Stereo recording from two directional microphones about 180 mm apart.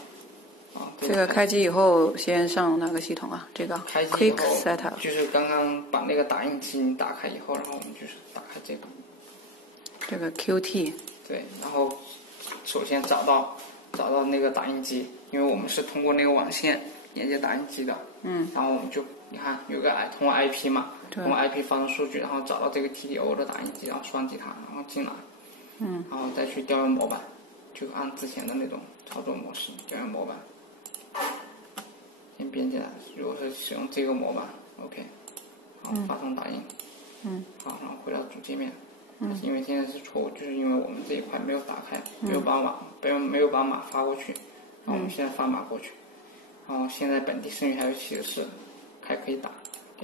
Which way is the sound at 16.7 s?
55° left (ahead or behind).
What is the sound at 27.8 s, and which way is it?
Speech, 50° left (ahead or behind).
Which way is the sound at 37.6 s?
55° left (ahead or behind).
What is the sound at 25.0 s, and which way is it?
Speech, 55° left (ahead or behind).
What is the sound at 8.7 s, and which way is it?
Speech, 50° left (ahead or behind).